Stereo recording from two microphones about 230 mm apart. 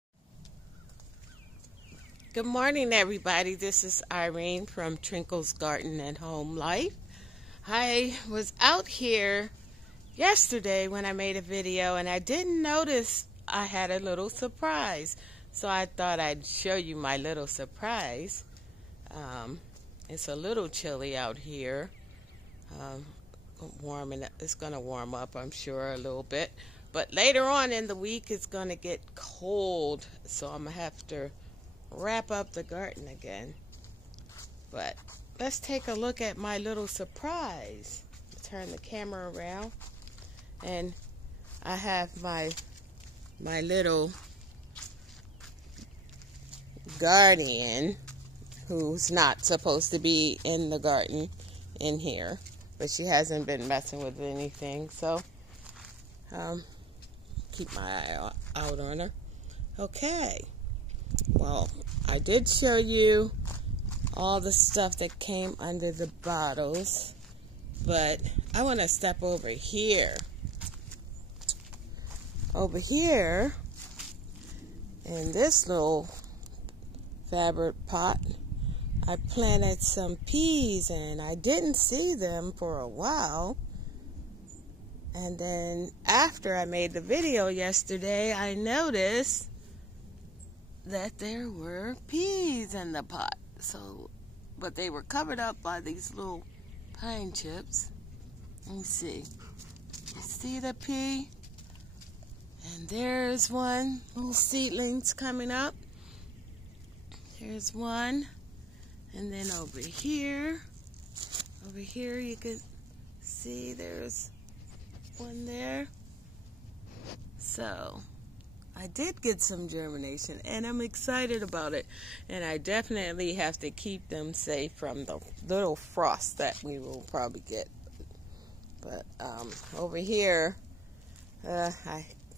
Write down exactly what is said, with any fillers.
Good morning, everybody. This is Irene from Trinkle's Garden and Home Life. I was out here yesterday when I made a video and I didn't notice I had a little surprise. So I thought I'd show you my little surprise. Um, it's a little chilly out here. Um, warming, it's going to warm up, I'm sure, a little bit. But later on in the week, it's going to get cold. So I'm going to have to wrap up the garden again. But let's take a look at my little surprise. Turn the camera around, and I have my my little guardian, who's not supposed to be in the garden in here, but she hasn't been messing with anything, so um, keep my eye out on her. Okay. Well, I did show you all the stuff that came under the bottles, but I want to step over here. Over here, in this little fabric pot, I planted some peas, and I didn't see them for a while. And then after I made the video yesterday, I noticed that there were peas in the pot. So, but they were covered up by these little pine chips. Let me see. You see the pea? And there's one. Little seedlings coming up. There's one. And then over here, over here you can see there's one there. So I did get some germination, and I'm excited about it. And I definitely have to keep them safe from the little frost that we will probably get. But um, over here, uh, I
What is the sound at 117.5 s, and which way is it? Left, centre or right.
Speech, centre.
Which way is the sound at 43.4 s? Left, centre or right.
Right.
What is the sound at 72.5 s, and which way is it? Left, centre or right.
A woman's voice, centre.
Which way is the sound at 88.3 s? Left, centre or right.
Centre.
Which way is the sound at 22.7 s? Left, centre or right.
Centre.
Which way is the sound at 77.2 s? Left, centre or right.
Right.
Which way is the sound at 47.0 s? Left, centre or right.
Centre.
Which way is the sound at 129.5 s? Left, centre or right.
Centre.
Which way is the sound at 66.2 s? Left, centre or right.
Centre.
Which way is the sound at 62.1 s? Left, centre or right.
Right.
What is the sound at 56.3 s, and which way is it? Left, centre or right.
Speech, centre.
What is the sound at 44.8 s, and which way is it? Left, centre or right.
Walk, centre.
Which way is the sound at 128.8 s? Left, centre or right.
Centre.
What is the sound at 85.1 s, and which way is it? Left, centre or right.
A woman's voice, centre.